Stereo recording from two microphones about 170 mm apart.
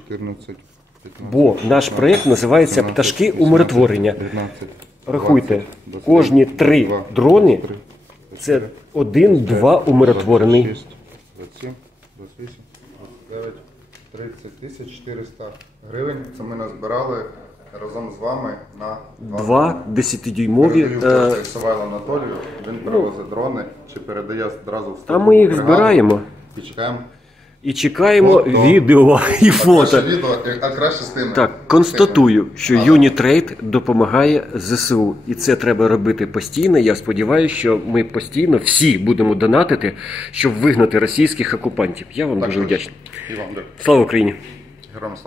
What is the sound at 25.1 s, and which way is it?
Speech, 10° left (ahead or behind).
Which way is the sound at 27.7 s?
Centre (ahead or behind).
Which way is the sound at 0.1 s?
80° right.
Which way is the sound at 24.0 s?
20° right (ahead or behind).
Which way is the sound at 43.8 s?
Centre (ahead or behind).